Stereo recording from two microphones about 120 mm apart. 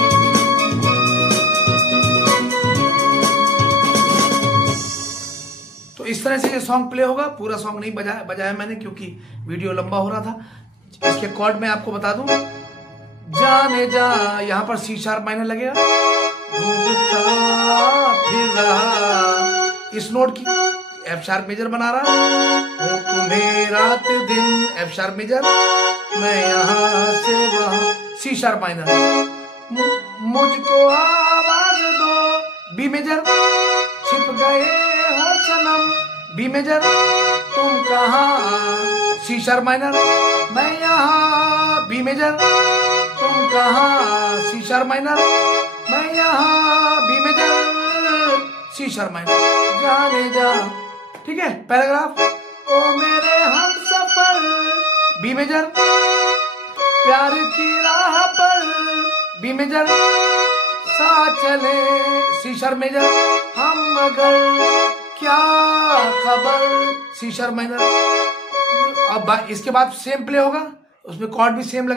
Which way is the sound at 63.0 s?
20° right (ahead or behind).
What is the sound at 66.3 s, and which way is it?
Music, 20° right (ahead or behind).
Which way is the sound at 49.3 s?
20° right (ahead or behind).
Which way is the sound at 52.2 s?
20° right (ahead or behind).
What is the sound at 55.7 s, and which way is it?
Music, 20° right (ahead or behind).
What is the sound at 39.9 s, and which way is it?
Music, 20° right (ahead or behind).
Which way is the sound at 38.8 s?
20° right (ahead or behind).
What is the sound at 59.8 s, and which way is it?
Music, 20° right (ahead or behind).